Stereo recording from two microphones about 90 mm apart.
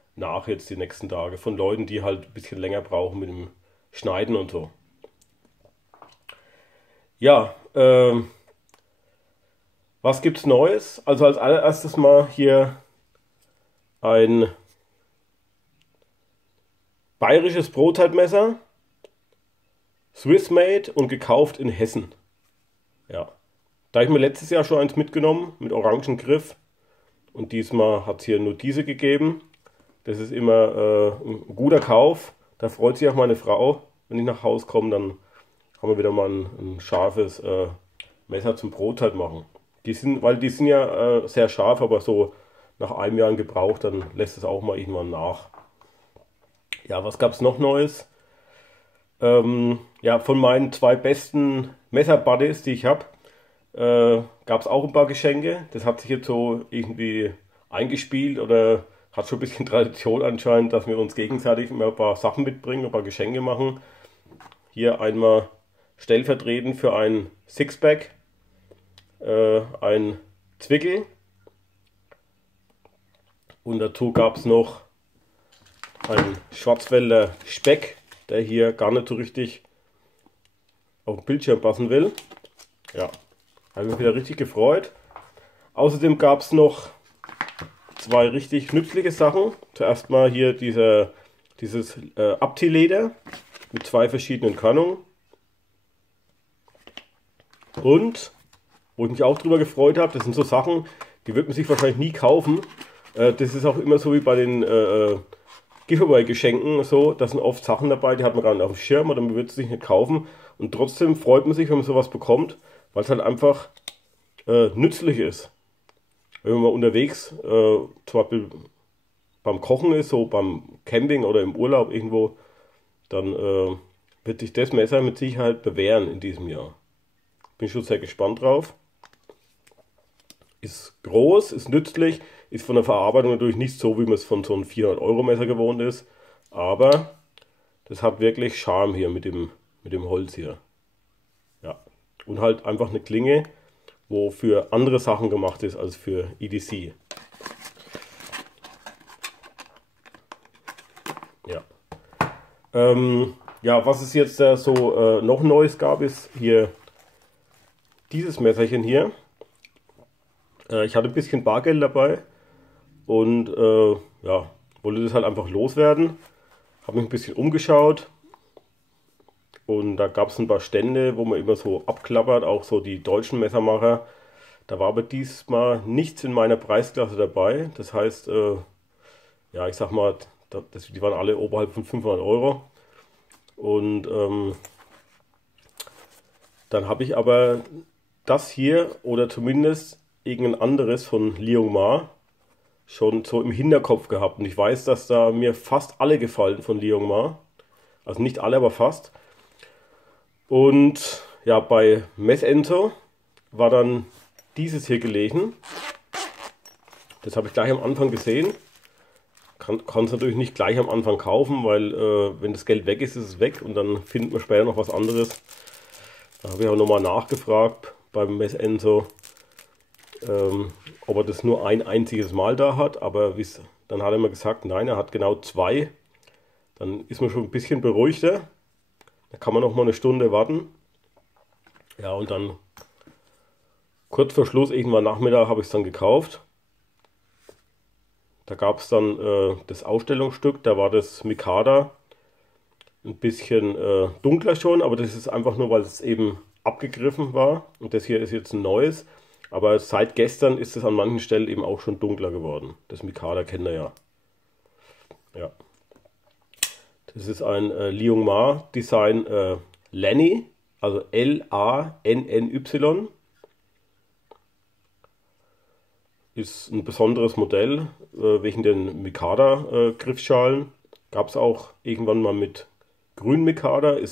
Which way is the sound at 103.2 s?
10° left (ahead or behind).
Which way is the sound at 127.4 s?
5° left (ahead or behind).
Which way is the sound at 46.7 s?
25° left (ahead or behind).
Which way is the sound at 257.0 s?
15° left (ahead or behind).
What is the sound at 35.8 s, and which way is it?
Speech, 35° left (ahead or behind).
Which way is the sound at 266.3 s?
10° left (ahead or behind).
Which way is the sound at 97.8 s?
Centre (ahead or behind).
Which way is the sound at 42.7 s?
30° left (ahead or behind).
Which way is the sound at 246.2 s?
10° left (ahead or behind).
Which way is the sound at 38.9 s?
15° left (ahead or behind).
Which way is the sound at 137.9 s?
5° left (ahead or behind).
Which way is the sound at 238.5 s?
5° left (ahead or behind).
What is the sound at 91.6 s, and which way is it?
Speech, centre (ahead or behind).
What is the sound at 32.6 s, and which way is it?
Speech, 30° left (ahead or behind).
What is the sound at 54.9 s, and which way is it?
Speech, 25° left (ahead or behind).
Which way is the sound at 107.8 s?
40° left (ahead or behind).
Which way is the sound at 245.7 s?
25° left (ahead or behind).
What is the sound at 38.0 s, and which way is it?
Speech, 45° left (ahead or behind).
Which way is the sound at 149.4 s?
10° right (ahead or behind).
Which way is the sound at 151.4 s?
20° left (ahead or behind).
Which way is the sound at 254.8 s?
5° left (ahead or behind).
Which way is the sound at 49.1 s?
20° left (ahead or behind).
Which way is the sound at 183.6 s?
5° left (ahead or behind).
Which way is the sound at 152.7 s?
30° left (ahead or behind).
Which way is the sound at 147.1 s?
25° right (ahead or behind).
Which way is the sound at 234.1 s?
5° left (ahead or behind).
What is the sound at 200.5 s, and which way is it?
Speech, 5° left (ahead or behind).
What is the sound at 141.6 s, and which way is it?
Speech, 10° left (ahead or behind).